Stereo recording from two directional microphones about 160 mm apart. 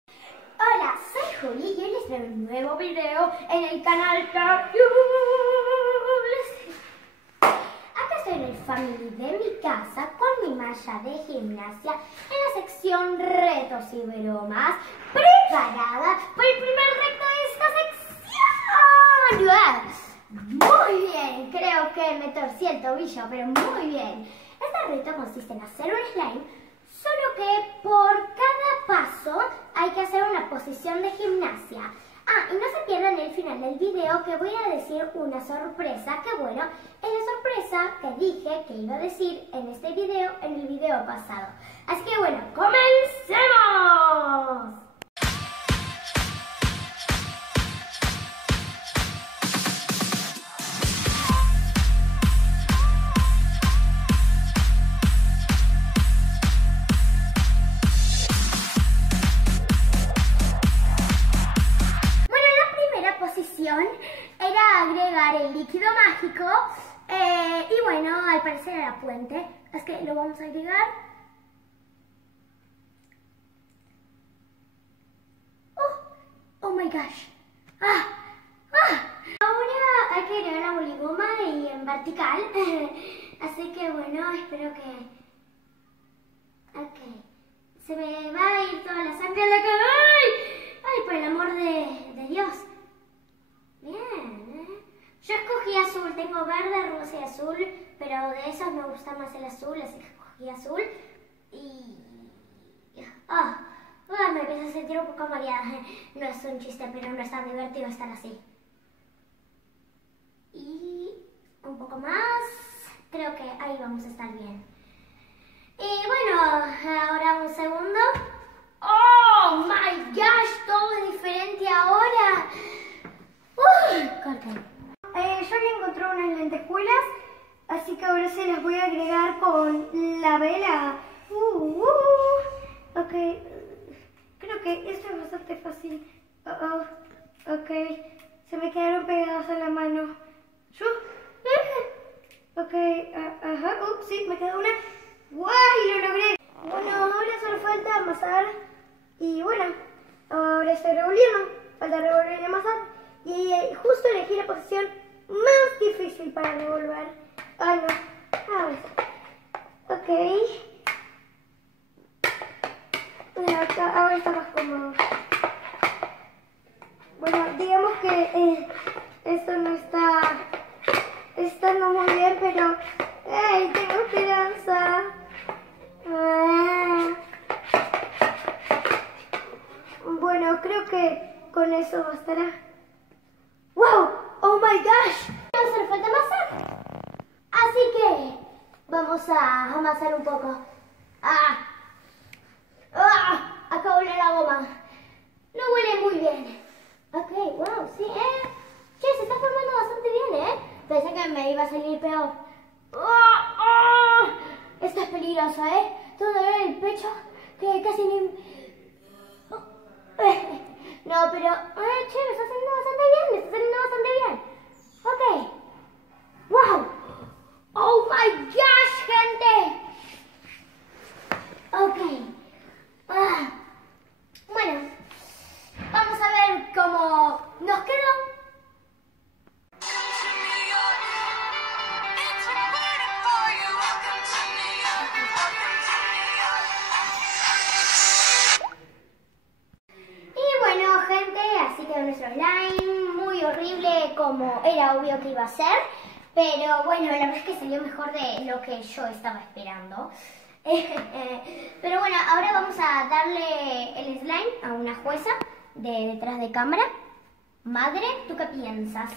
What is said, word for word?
Hola, soy Juli y hoy les traigo un nuevo video en el canal Capule. Acá estoy en el family de mi casa con mi malla de gimnasia en la sección retos y bromas, preparada para el primer reto de esta sección. Muy bien, creo que me torcí el tobillo, pero muy bien. Este reto consiste en hacer un slime, solo que por cada paso hay que hacer una posición de gimnasia. Ah, y no se pierdan el final del video, que voy a decir una sorpresa, que bueno, es la sorpresa que dije que iba a decir en este video, en el video pasado. Así que bueno, ¡comencemos! Era agregar el líquido mágico eh, y bueno, al parecer era puente, así que lo vamos a agregar. Oh, oh my gosh. Ah, ah. Ahora hay que agregar la boligoma y en vertical, así que bueno, espero que... Ok, se me va a ir toda la sangre a la cara. ¡Ay! ¡Ay, por el amor de, de Dios! Bien, ¿eh? Yo escogí azul, tengo verde, rosa y azul, pero de esos me gusta más el azul, así que escogí azul y... ¡Ah! Oh, oh, me empiezo a sentir un poco mareada. No es un chiste, pero no es tan divertido estar así. Y un poco más, creo que ahí vamos a estar bien. Y bueno, ahora un segundo. ¡Oh my gosh! Todo es diferente ahora. Eh, yo le encontré unas lentejuelas, así que ahora se las voy a agregar con la vela. Uh, uh, ok, creo que esto es bastante fácil. Uh -oh. Ok, se me quedaron pegadas a la mano. Yo, ok, uh, ajá, uh, sí, me quedó una. ¡Guay! Lo logré. Bueno, ahora solo falta amasar. Y bueno, ahora estoy revolviendo. Falta revolver y amasar. Y justo elegí la posición más difícil para revolver. Ah, no. Ah, ok. Acá, ahora está más cómodo. Bueno, digamos que eh, esto no está estando muy bien, pero ¡ay! Tengo esperanza. Ah. Bueno, creo que con eso bastará. ¡Wow! ¡Oh my gosh! No solo falta amasar. Así que vamos a amasar un poco. ¡Ah! ¡Ah! Acá huele la goma. No huele muy bien. Ok, wow, sí, ¿eh? Che, se está formando bastante bien, ¿eh? Pensé que me iba a salir peor. ¡Oh! ¡Oh! Esto es peligroso, ¿eh? Todo el pecho que casi ni... Oh. No, pero, eh, che, me está saliendo bastante bien, me está saliendo bastante bien. Ok. ¡Wow! ¡Oh my gosh, gente! Ok. Ah. Bueno, vamos a ver cómo nos quedó. Nuestro slime muy horrible, como era obvio que iba a ser, pero bueno, la verdad es que salió mejor de lo que yo estaba esperando. Pero bueno, ahora vamos a darle el slime a una jueza de detrás de cámara. Madre, ¿tú qué piensas?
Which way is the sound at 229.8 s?
10° left (ahead or behind).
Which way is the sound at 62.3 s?
15° left (ahead or behind).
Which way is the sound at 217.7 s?
20° left (ahead or behind).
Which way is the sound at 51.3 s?
Centre (ahead or behind).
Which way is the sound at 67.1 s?
10° left (ahead or behind).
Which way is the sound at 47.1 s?
Centre (ahead or behind).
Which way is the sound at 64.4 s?
20° left (ahead or behind).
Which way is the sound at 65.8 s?
15° left (ahead or behind).